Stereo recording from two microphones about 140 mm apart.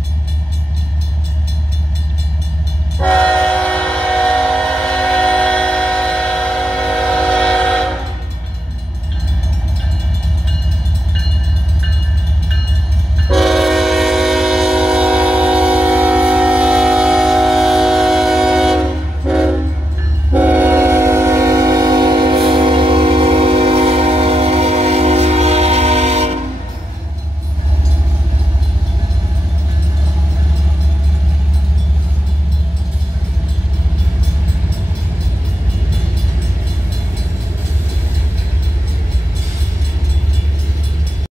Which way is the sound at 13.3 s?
Centre (ahead or behind).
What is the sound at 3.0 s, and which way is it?
Train, 10° left (ahead or behind).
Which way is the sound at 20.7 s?
15° right (ahead or behind).